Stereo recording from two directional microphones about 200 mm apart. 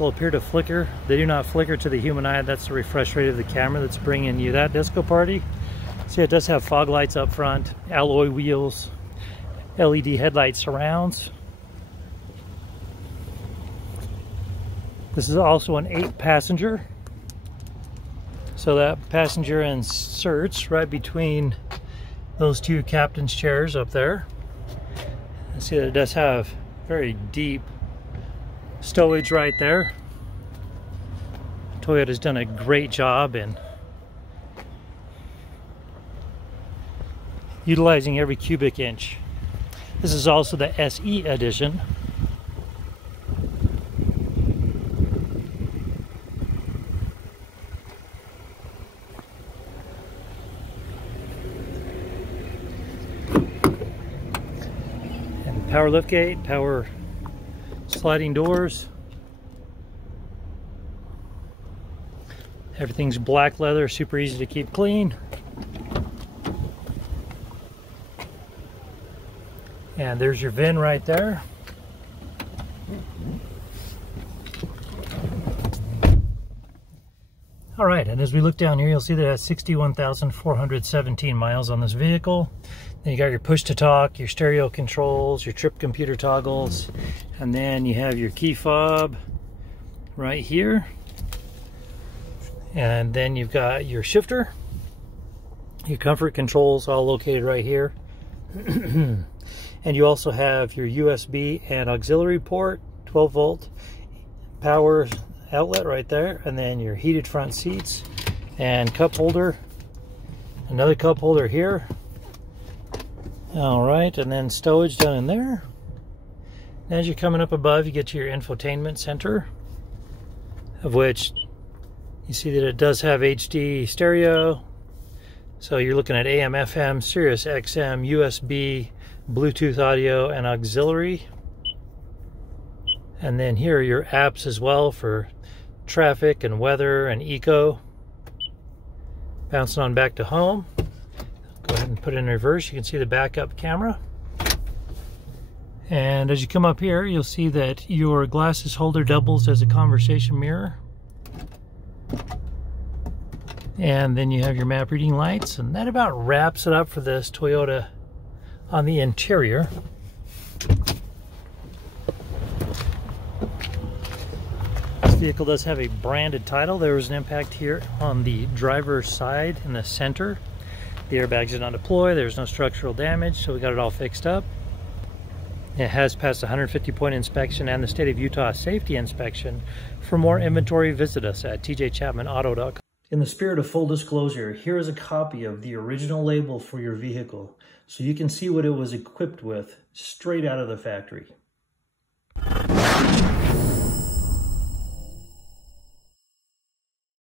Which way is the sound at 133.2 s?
5° right (ahead or behind).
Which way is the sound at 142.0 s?
5° right (ahead or behind).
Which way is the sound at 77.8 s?
10° left (ahead or behind).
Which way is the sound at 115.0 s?
30° right (ahead or behind).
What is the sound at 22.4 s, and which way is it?
Speech, 5° left (ahead or behind).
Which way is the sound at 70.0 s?
10° right (ahead or behind).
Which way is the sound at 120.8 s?
Centre (ahead or behind).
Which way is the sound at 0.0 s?
10° left (ahead or behind).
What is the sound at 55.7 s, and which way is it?
Speech, 10° left (ahead or behind).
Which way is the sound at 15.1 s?
10° left (ahead or behind).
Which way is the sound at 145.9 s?
5° right (ahead or behind).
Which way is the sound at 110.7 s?
15° right (ahead or behind).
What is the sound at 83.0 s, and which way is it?
Speech, centre (ahead or behind).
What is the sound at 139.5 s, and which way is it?
Speech, 5° right (ahead or behind).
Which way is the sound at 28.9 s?
Centre (ahead or behind).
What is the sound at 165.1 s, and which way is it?
Speech, 20° left (ahead or behind).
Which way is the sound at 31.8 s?
Centre (ahead or behind).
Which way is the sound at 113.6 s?
35° right (ahead or behind).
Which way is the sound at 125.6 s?
Centre (ahead or behind).